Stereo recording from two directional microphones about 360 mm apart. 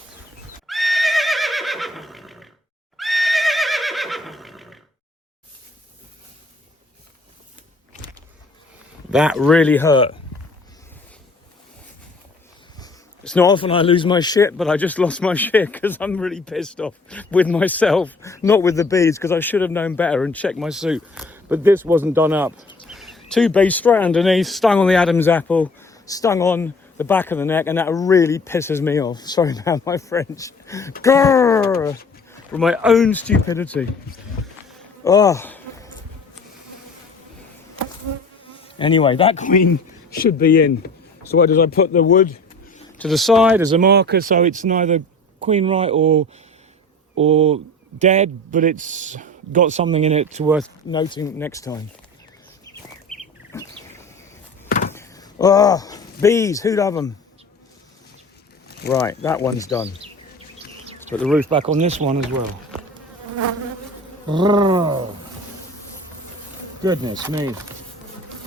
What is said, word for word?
That really hurt. It's not often I lose my shit, but I just lost my shit because I'm really pissed off with myself, not with the bees, because I should have known better and checked my suit. But this wasn't done up. Two bees straight underneath, stung on the Adam's apple, stung on the back of the neck, and that really pisses me off. Sorry about my French. Grrr! For my own stupidity. Oh. Anyway, that queen should be in. So what did I put the wood to the side as a marker, so it's neither queen right or or dead, but it's got something in it to worth noting next time. Ah, oh, bees, who love them? Right, that one's done. Put the roof back on this one as well. Oh, goodness me.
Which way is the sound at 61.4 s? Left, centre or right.
Centre.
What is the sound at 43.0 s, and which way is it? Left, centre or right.
Speech, centre.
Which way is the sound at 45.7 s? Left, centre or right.
Centre.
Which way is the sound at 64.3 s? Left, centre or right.
Centre.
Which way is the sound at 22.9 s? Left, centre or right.
Centre.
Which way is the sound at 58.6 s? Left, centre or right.
Left.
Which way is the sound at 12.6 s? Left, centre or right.
Centre.